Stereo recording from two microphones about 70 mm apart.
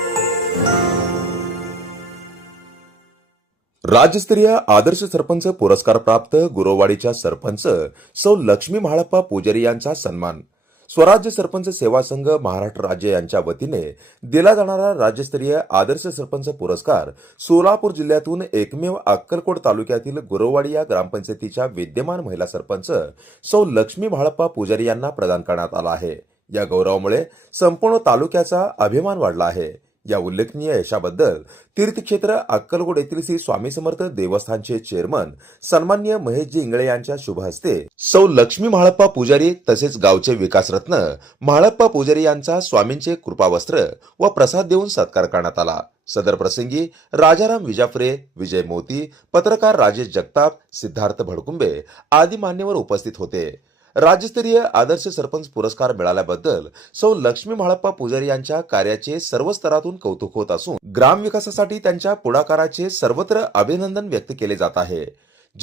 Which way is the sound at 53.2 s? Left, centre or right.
Right.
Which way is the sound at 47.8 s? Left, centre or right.
Right.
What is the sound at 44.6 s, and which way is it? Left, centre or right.
Speech, right.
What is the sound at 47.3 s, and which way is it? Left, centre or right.
Speech, right.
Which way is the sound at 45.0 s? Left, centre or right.
Right.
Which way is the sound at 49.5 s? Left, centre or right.
Right.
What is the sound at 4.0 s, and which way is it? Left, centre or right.
Speech, right.